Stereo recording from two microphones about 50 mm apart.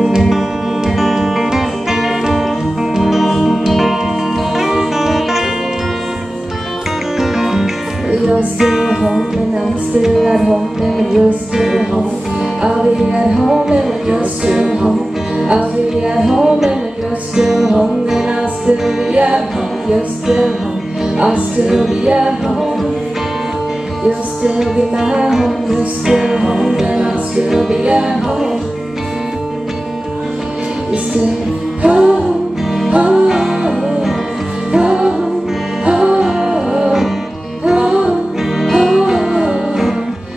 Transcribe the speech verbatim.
Jag still at home and I'm still at home and you're still at home. I'll be at home and when you're still home. I'll be at home and when you're still home. Then I'll still be at home. You're still home. I'll still be at home. You'll still be my home. You're still home. Then I'll still be at home. You still home, home, home, home.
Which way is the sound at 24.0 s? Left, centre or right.
Centre.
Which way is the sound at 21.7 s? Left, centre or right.
Centre.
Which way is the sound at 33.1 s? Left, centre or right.
Centre.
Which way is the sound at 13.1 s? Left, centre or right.
Centre.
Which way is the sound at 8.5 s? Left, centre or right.
Centre.